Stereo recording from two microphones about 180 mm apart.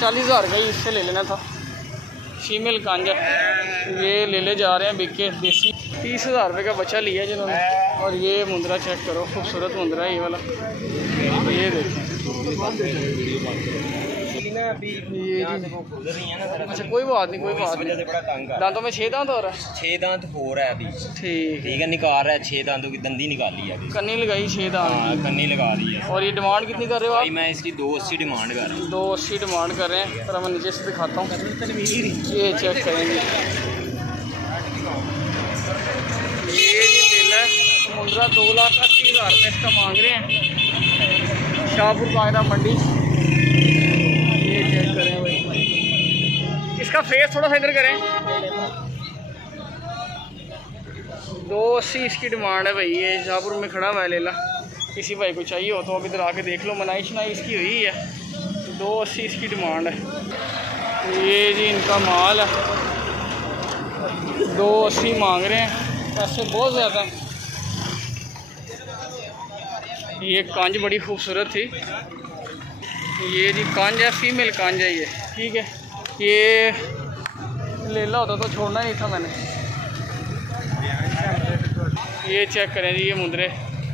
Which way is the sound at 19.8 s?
65° right (ahead or behind).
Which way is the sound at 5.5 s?
5° left (ahead or behind).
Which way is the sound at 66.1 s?
25° right (ahead or behind).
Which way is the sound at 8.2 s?
15° right (ahead or behind).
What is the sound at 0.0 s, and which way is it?
Speech, 20° right (ahead or behind).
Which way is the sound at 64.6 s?
15° right (ahead or behind).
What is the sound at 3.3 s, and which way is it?
Speech, 70° right (ahead or behind).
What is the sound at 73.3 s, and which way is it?
Speech, centre (ahead or behind).